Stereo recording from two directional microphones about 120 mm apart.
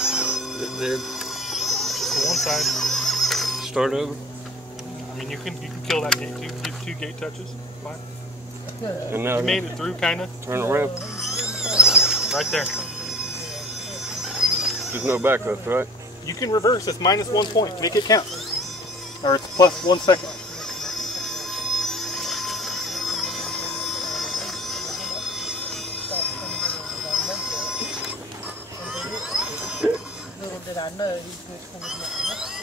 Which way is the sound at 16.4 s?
30° left (ahead or behind).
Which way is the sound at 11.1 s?
5° right (ahead or behind).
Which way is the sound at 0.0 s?
5° right (ahead or behind).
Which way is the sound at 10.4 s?
20° right (ahead or behind).